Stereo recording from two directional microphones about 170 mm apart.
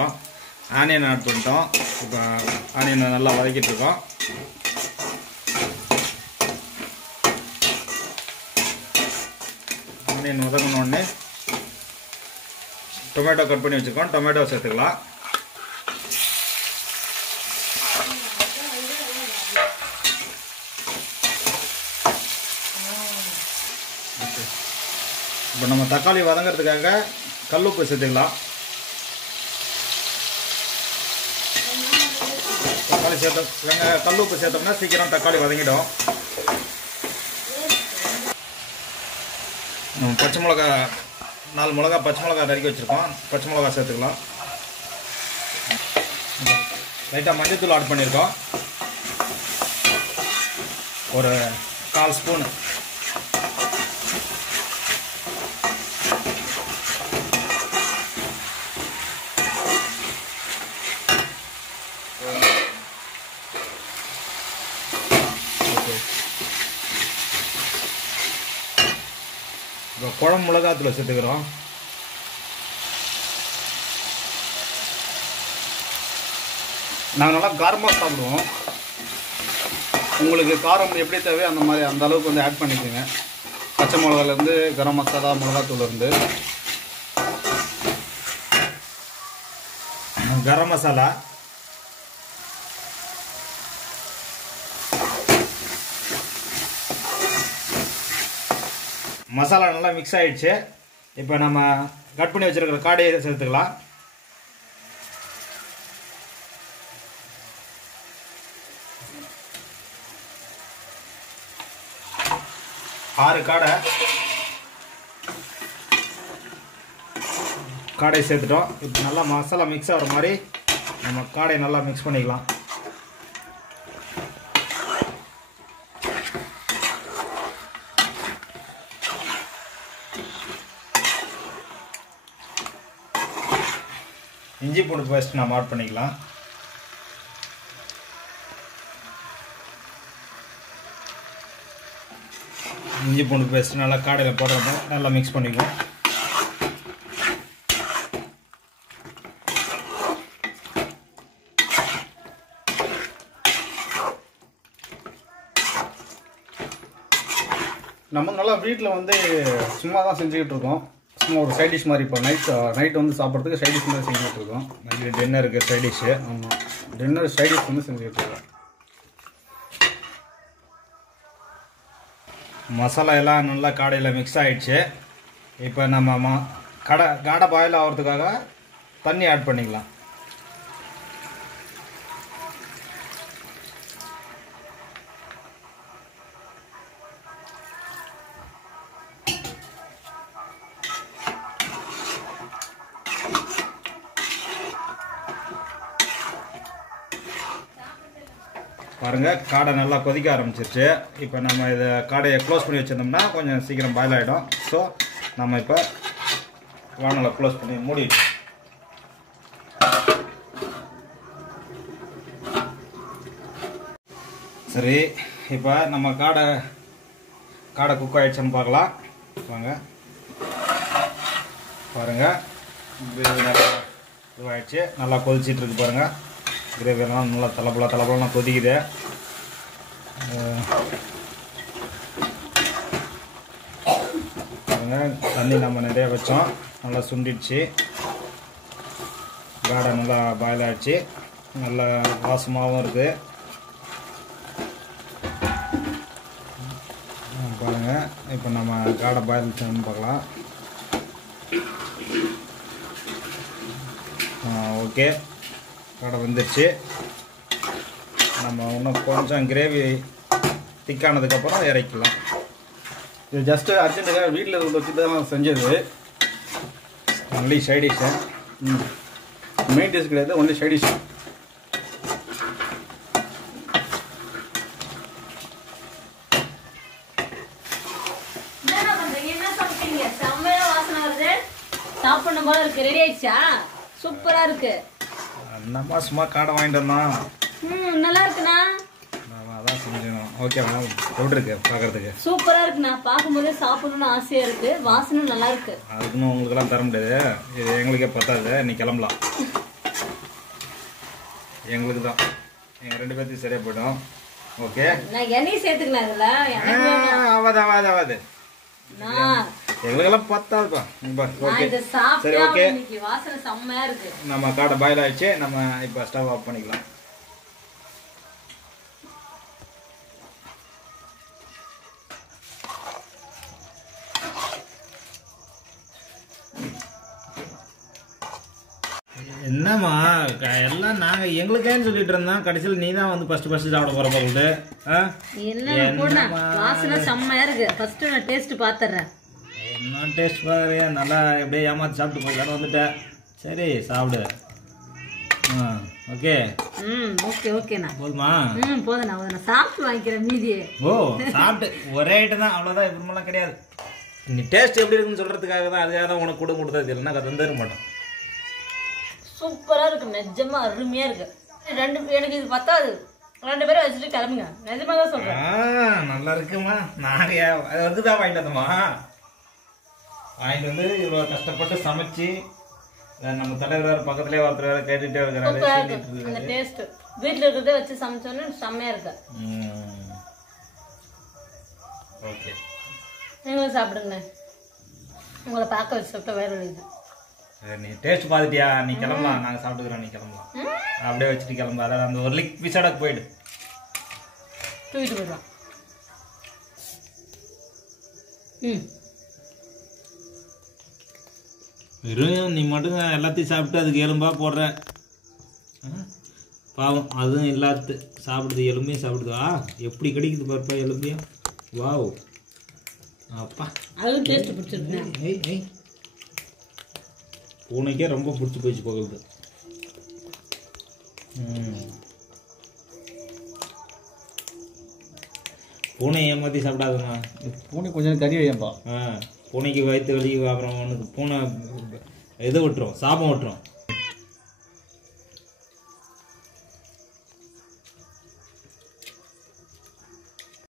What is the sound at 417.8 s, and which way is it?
Speech, 40° left (ahead or behind).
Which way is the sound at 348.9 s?
15° right (ahead or behind).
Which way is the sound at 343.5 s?
40° left (ahead or behind).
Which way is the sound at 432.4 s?
40° left (ahead or behind).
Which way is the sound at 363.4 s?
Centre (ahead or behind).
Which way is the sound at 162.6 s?
15° right (ahead or behind).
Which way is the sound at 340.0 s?
40° left (ahead or behind).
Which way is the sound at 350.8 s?
40° left (ahead or behind).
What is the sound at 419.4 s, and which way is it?
Music, 15° right (ahead or behind).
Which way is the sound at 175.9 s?
60° left (ahead or behind).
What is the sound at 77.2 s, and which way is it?
Speech, 5° right (ahead or behind).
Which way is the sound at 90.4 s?
70° left (ahead or behind).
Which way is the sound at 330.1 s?
40° left (ahead or behind).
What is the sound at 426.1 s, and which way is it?
Speech, 40° left (ahead or behind).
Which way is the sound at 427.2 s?
5° right (ahead or behind).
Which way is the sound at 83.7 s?
15° right (ahead or behind).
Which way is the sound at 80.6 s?
15° right (ahead or behind).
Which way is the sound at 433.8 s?
5° right (ahead or behind).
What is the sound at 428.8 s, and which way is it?
A man's voice, 40° left (ahead or behind).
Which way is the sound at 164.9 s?
70° left (ahead or behind).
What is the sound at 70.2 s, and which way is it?
Speech, 60° left (ahead or behind).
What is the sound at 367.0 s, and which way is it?
Speech, 90° left.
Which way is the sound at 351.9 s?
55° left (ahead or behind).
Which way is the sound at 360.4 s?
5° right (ahead or behind).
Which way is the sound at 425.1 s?
5° right (ahead or behind).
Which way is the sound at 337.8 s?
15° right (ahead or behind).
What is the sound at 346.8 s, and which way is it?
Speech, 15° right (ahead or behind).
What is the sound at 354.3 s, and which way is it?
A man's voice, 80° left.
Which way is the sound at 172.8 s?
70° left (ahead or behind).